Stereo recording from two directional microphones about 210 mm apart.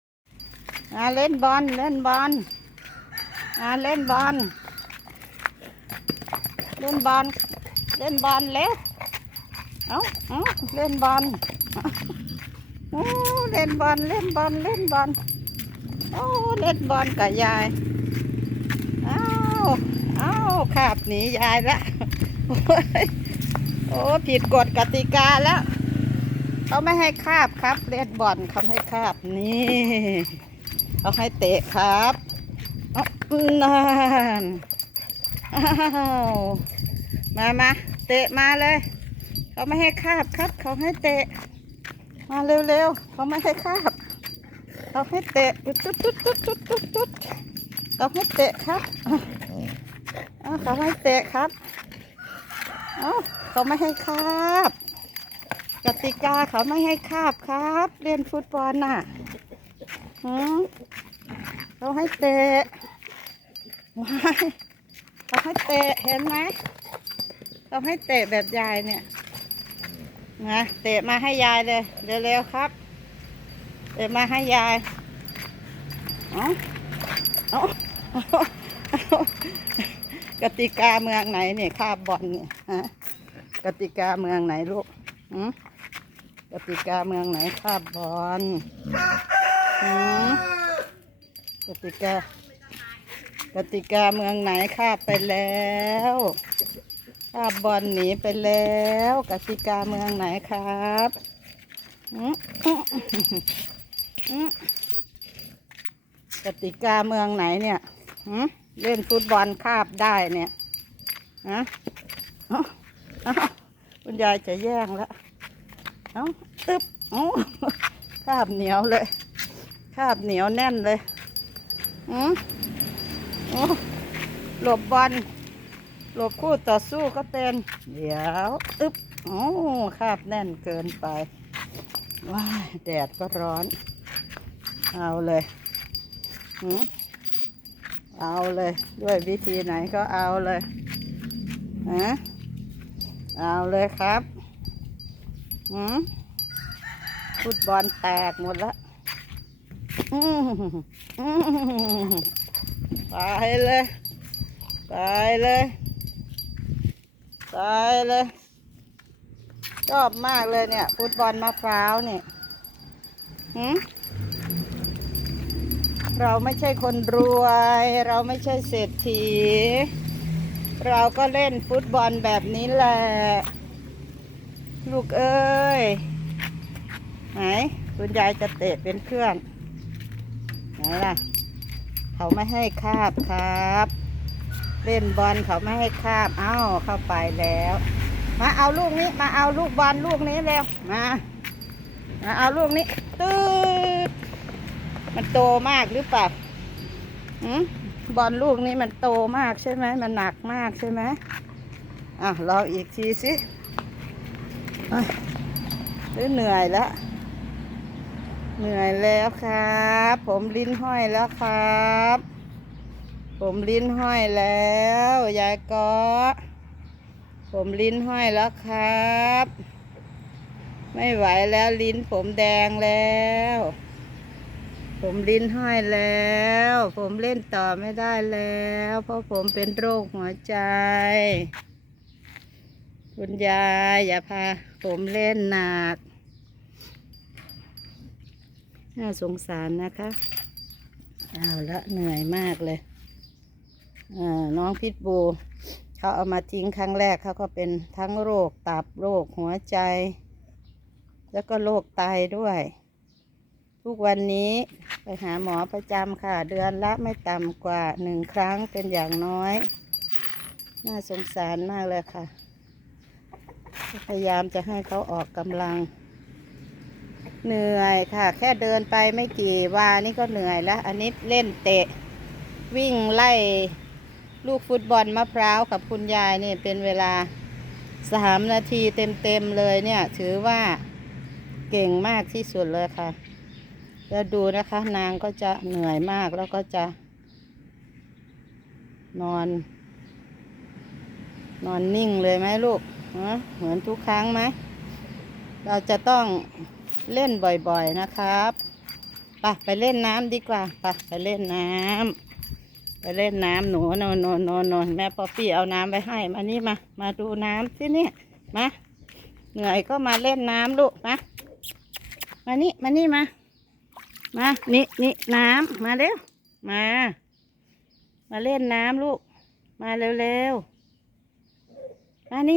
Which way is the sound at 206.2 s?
10° right (ahead or behind).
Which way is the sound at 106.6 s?
10° right (ahead or behind).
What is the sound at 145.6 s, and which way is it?
Dog, 10° right (ahead or behind).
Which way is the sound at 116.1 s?
5° right (ahead or behind).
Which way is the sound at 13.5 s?
10° right (ahead or behind).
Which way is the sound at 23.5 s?
15° left (ahead or behind).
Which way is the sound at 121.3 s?
10° right (ahead or behind).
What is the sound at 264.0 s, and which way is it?
Speech, 15° right (ahead or behind).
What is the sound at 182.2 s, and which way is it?
Speech, 10° right (ahead or behind).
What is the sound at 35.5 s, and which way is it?
Speech, 5° right (ahead or behind).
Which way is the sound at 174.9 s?
10° right (ahead or behind).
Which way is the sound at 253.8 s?
15° right (ahead or behind).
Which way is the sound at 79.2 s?
5° right (ahead or behind).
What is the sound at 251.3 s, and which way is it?
Speech, 15° right (ahead or behind).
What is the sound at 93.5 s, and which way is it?
Speech, 10° right (ahead or behind).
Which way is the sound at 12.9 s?
5° right (ahead or behind).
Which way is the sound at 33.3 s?
10° right (ahead or behind).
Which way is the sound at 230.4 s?
15° right (ahead or behind).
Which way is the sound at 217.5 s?
10° right (ahead or behind).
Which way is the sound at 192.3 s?
10° right (ahead or behind).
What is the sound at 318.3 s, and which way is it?
Speech, 10° right (ahead or behind).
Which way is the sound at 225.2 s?
15° right (ahead or behind).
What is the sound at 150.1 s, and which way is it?
Speech, 10° right (ahead or behind).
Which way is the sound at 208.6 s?
10° right (ahead or behind).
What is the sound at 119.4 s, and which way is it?
Dog, 15° left (ahead or behind).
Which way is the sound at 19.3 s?
10° left (ahead or behind).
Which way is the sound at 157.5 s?
10° right (ahead or behind).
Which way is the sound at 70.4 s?
10° right (ahead or behind).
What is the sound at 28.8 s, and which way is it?
Speech, 10° right (ahead or behind).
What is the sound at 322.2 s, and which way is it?
A woman's voice, 5° right (ahead or behind).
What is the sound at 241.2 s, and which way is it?
Speech, 10° right (ahead or behind).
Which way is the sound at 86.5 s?
5° right (ahead or behind).